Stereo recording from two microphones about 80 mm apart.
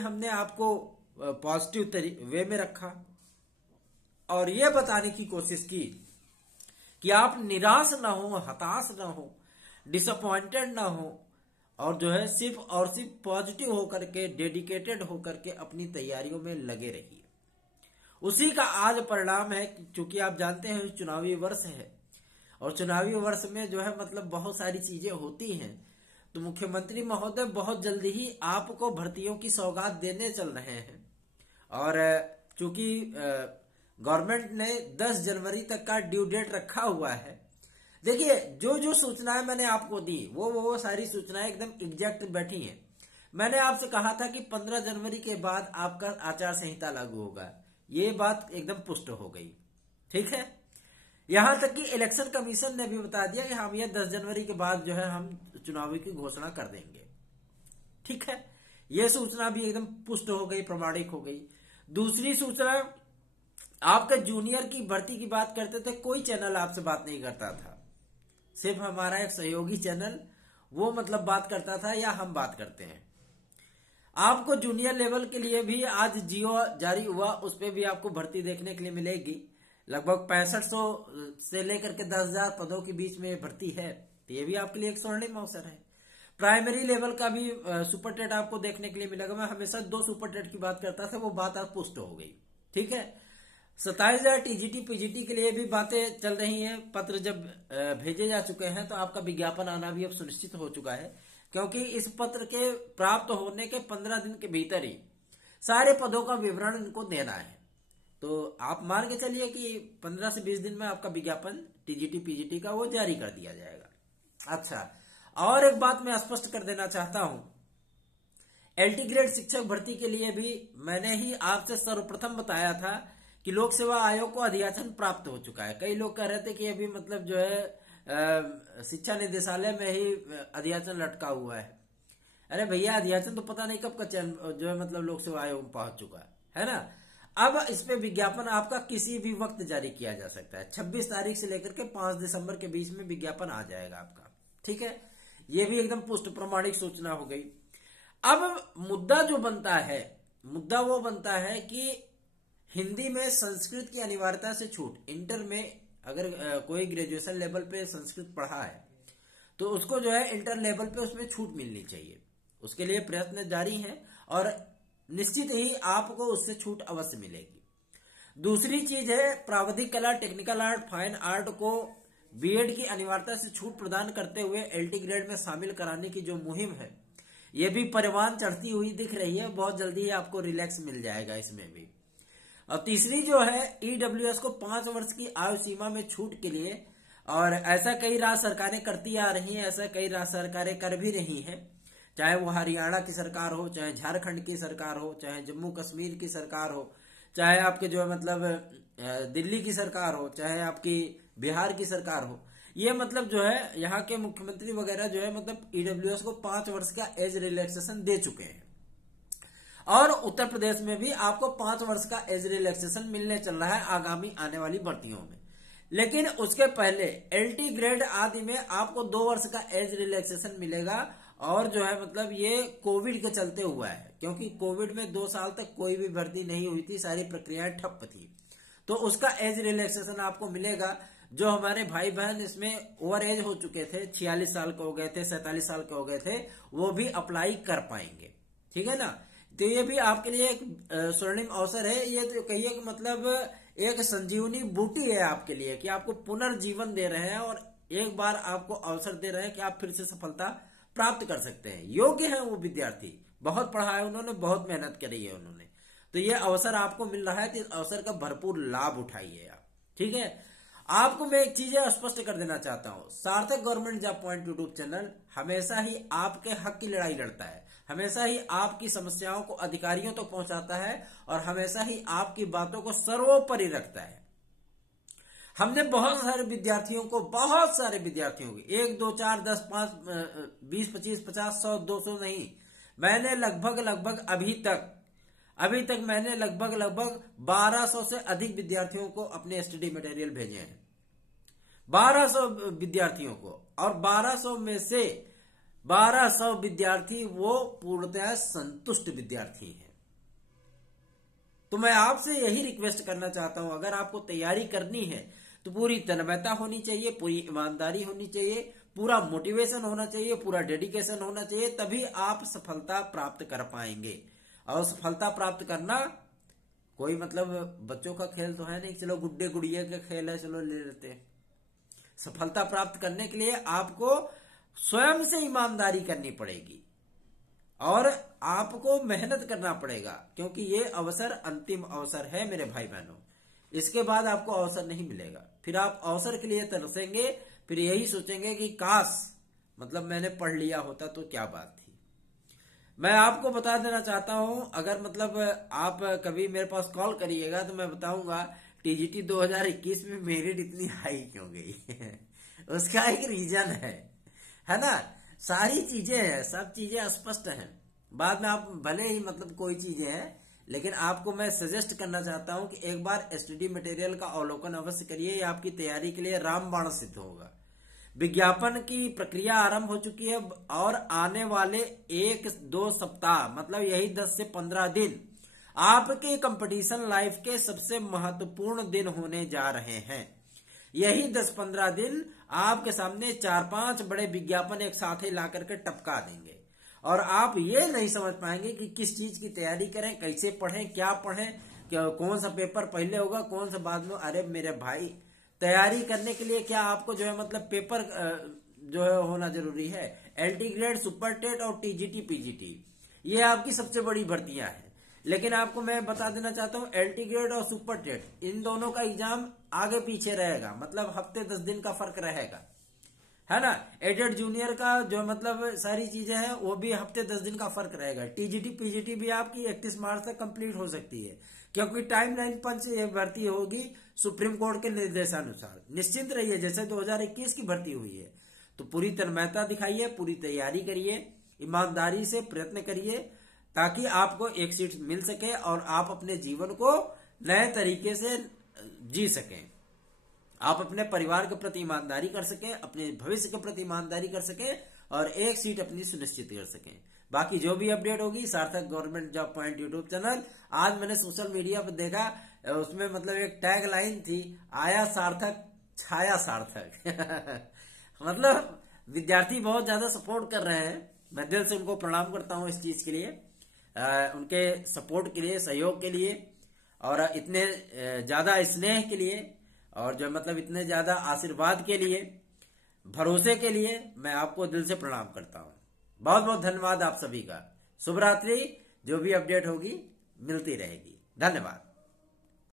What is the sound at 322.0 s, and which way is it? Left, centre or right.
Speech, right.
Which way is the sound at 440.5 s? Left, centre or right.
Right.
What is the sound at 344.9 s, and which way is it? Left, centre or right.
A man's voice, right.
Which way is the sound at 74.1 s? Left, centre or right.
Right.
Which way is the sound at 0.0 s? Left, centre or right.
Right.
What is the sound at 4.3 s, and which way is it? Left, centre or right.
Speech, right.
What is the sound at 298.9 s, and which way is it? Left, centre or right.
Speech, right.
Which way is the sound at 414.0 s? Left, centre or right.
Right.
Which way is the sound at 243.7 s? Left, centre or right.
Right.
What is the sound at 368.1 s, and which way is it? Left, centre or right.
Speech, right.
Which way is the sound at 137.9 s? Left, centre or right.
Right.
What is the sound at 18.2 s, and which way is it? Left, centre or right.
Speech, right.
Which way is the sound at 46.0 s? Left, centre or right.
Right.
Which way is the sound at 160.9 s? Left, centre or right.
Right.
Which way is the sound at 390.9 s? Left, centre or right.
Right.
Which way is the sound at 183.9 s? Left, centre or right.
Right.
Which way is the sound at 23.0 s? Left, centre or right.
Right.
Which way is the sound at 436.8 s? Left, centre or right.
Right.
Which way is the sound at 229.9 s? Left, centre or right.
Right.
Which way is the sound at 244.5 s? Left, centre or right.
Right.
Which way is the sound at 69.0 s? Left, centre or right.
Right.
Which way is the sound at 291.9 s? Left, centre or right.
Right.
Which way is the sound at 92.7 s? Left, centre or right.
Right.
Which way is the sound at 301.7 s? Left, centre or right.
Right.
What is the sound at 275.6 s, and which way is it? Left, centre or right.
A man's voice, right.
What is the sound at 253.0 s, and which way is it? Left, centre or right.
A man's voice, right.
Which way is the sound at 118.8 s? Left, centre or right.
Right.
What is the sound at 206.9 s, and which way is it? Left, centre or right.
Speech, right.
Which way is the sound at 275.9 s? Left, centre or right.
Right.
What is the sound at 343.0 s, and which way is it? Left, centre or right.
Speech, right.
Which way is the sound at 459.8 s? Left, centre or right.
Right.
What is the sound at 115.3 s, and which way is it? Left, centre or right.
Speech, right.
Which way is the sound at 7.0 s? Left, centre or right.
Right.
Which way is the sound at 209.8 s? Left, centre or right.
Right.